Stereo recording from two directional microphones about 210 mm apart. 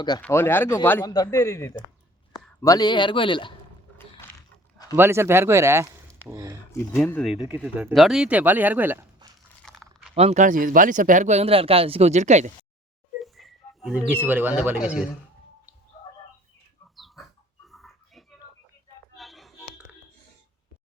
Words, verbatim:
ಅವಳು ಯಾರಿಗೂ ಬಾಲಿ ದೊಡ್ಡ ಏರಿಯೈತೆ ಬಾಲಿ ಯಾರಿಗೂ ಇರಲಿಲ್ಲ ಬಾಲಿ ಸ್ವಲ್ಪ ಯಾರಿಗೂ ಇರ ಇದೇಂತದೆ ಇದಕ್ಕಿಂತ ದೊಡ್ಡ ದೊಡ್ಡದೈತೆ ಬಾಲಿ ಯಾರಿಗೂ ಇಲ್ಲ ಒಂದು ಕಾಣಿಸಿ ಬಾಲಿ ಸ್ವಲ್ಪ ಯಾರಿಗೂ ಅಂದರೆ ಅಲ್ಲಿ ಕಾ ಸಿಗೋ ಜಿಡ್ಕ ಇದೆ ಇದು ಬೀಸಿ ಬಾಲಿ ಒಂದೇ ಬಾಲಿ ಬೀಸಿ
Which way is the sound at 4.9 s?
10° right (ahead or behind).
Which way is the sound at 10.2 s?
35° right (ahead or behind).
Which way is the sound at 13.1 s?
Centre (ahead or behind).